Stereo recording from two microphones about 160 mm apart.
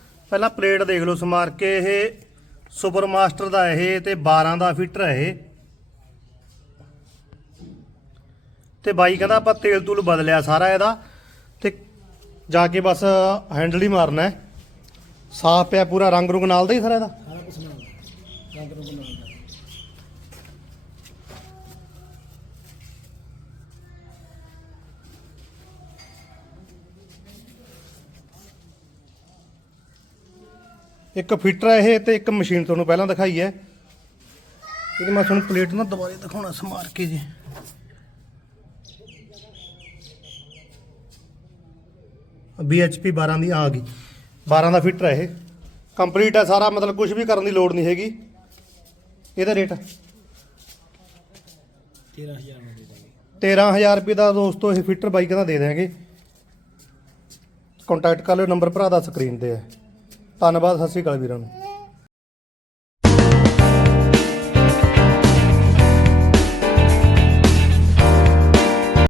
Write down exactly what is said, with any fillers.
ਪਹਿਲਾਂ ਪਲੇਟ ਦੇਖ ਲਓ ਸਮਾਰ ਕੇ, ਇਹ ਸੁਪਰ ਮਾਸਟਰ ਦਾ ਇਹ ਤੇ ਬਾਰਾਂ ਦਾ ਫੀਟਰ ਹੈ ਇਹ। ਤੇ ਬਾਈ ਕਹਿੰਦਾ ਆਪਾਂ ਤੇਲ ਤੂਲ ਬਦਲਿਆ ਸਾਰਾ ਇਹਦਾ, ਤੇ ਜਾ ਕੇ ਬਸ ਹੈਂਡਲ ਹੀ ਮਾਰਨਾ ਹੈ। ਸਾਫ ਪਿਆ ਪੂਰਾ, ਰੰਗ ਰੁੰਗ ਨਾਲ ਦਾ ਹੀ ਸਾਰਾ ਇਹਦਾ, ਸਾਰਾ ਕੁਝ ਨਾਲ ਦਾ, ਰੰਗ ਰੁੰਗ ਨਾਲ ਦਾ। ਇੱਕ ਫੀਟਰ ਹੈ ਇਹ ਤੇ ਇੱਕ ਮਸ਼ੀਨ ਤੁਹਾਨੂੰ ਪਹਿਲਾਂ ਦਿਖਾਈ ਹੈ। ਇਹਦੀ ਮੈਂ ਤੁਹਾਨੂੰ ਪਲੇਟ ਨਾ ਦੁਬਾਰੇ ਦਿਖਾਉਣਾ ਸਮਾਰ ਕੇ ਜੀ। ਬੀ ਐਚ ਪੀ ਬਾਰਾਂ ਦੀ ਆ ਗਈ, ਬਾਰਾਂ ਦਾ ਫੀਟਰ ਹੈ ਇਹ, ਕੰਪਲੀਟ ਹੈ ਸਾਰਾ, ਮਤਲਬ ਕੁਝ ਵੀ ਕਰਨ ਦੀ ਲੋੜ ਨਹੀਂ ਹੈਗੀ। ਇਹਦਾ ਰੇਟ ਤੇਰਾਂ ਹਜ਼ਾਰ ਤੇਰਾਂ ਹਜ਼ਾਰ ਰੁਪਏ ਦਾ ਦੋਸਤੋ ਇਹ ਫੀਟਰ ਬਾਈ ਕਹਿੰਦਾ ਦੇ ਦੇਵਾਂਗੇ। ਕੰਟੈਕਟ ਕਰ ਲਿਓ, ਨੰਬਰ ਭਰਾ ਦਾ ਸਕਰੀਨ ਤੇ ਹੈ। ਧੰਨਵਾਦ, ਸਤਿ ਸ਼੍ਰੀ ਅਕਾਲ ਵੀਰਾਂ ਨੂੰ।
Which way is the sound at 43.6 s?
Centre (ahead or behind).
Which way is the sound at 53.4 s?
Centre (ahead or behind).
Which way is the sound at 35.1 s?
Centre (ahead or behind).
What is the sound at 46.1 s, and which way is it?
A man's voice, centre (ahead or behind).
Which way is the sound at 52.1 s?
45° right (ahead or behind).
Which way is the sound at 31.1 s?
Centre (ahead or behind).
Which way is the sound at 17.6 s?
15° left (ahead or behind).